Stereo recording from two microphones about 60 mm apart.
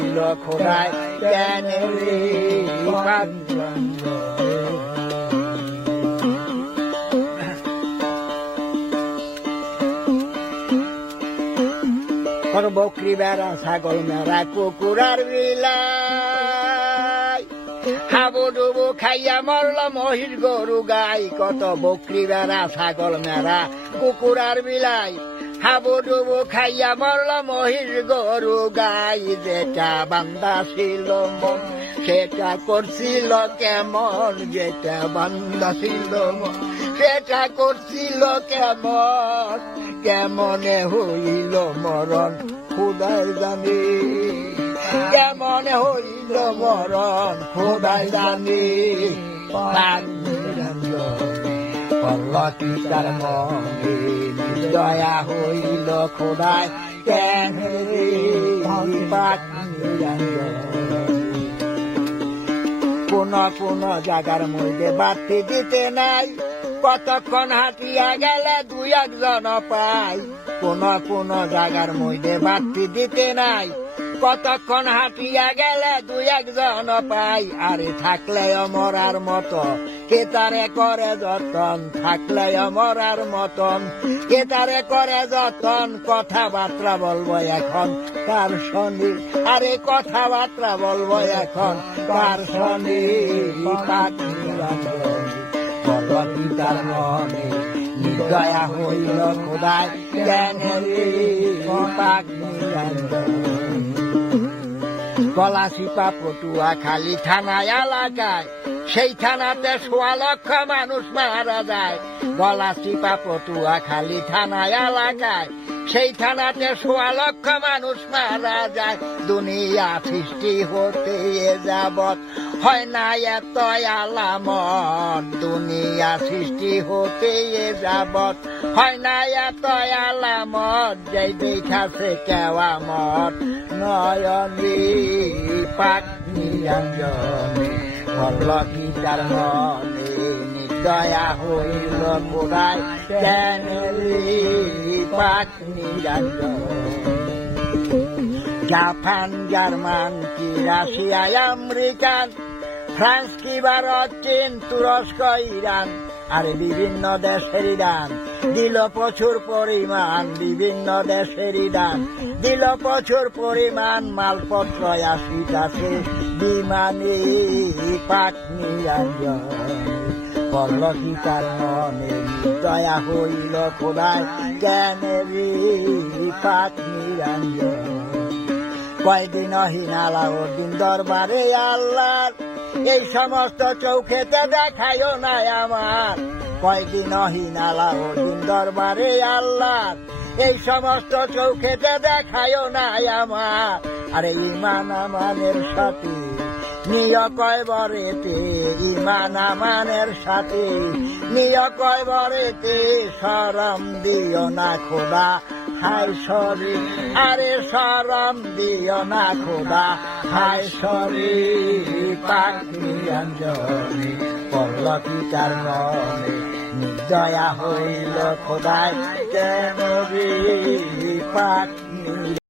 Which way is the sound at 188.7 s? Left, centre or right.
Right.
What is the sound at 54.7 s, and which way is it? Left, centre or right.
Music, right.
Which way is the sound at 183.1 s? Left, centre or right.
Right.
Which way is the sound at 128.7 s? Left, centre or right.
Centre.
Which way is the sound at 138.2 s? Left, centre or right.
Right.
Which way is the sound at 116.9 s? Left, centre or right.
Centre.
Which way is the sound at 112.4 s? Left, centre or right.
Right.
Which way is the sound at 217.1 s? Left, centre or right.
Right.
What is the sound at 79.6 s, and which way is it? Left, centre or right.
Music, right.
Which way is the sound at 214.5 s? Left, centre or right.
Right.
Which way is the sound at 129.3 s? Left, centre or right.
Right.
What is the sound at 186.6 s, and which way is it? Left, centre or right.
Speech, right.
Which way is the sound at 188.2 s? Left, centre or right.
Right.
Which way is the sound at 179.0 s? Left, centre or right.
Right.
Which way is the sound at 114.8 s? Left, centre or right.
Centre.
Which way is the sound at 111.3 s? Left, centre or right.
Centre.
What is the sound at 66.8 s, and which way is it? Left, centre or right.
Music, right.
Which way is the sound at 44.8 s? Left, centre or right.
Right.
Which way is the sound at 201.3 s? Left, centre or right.
Right.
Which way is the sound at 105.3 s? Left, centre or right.
Right.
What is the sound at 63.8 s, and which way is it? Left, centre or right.
Music, right.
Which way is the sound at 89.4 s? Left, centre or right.
Right.